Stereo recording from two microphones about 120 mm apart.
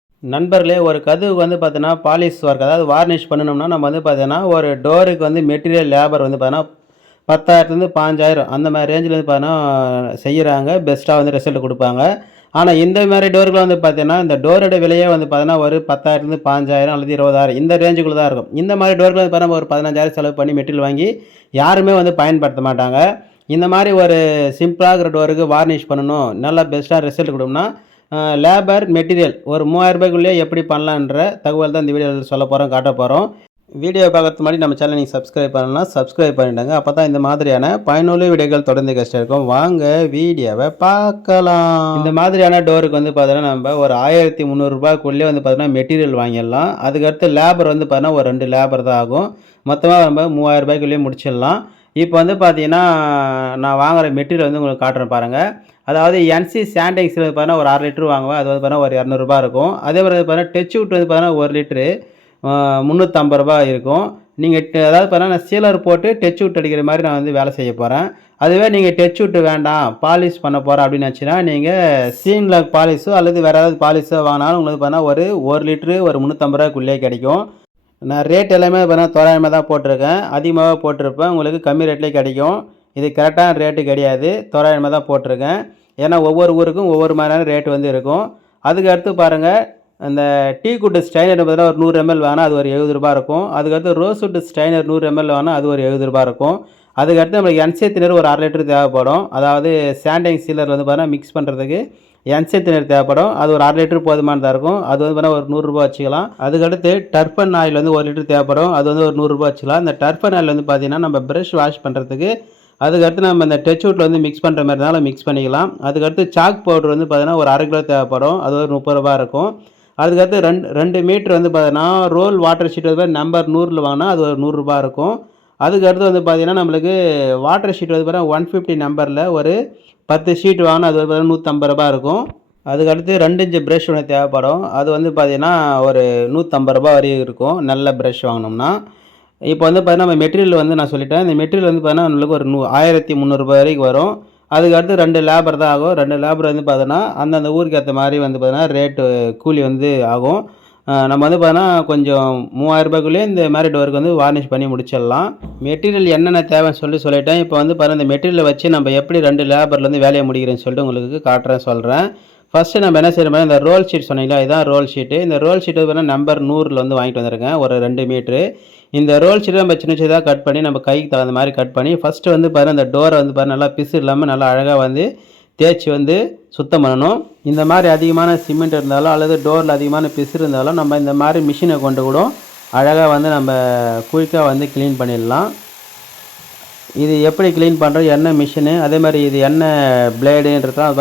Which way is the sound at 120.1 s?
15° left (ahead or behind).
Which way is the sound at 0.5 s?
25° left (ahead or behind).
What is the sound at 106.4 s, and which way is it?
A man's voice, 20° left (ahead or behind).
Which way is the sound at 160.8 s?
25° left (ahead or behind).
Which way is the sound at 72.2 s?
35° left (ahead or behind).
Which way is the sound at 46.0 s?
35° left (ahead or behind).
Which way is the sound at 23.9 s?
25° left (ahead or behind).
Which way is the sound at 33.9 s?
30° left (ahead or behind).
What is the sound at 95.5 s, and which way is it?
A man's voice, 10° left (ahead or behind).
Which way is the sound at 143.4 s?
25° left (ahead or behind).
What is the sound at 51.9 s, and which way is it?
A man's voice, centre (ahead or behind).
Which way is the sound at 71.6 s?
15° left (ahead or behind).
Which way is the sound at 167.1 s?
20° left (ahead or behind).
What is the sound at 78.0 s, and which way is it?
A man's voice, 35° left (ahead or behind).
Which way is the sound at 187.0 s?
10° left (ahead or behind).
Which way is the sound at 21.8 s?
20° left (ahead or behind).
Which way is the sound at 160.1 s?
40° left (ahead or behind).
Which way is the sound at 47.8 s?
30° left (ahead or behind).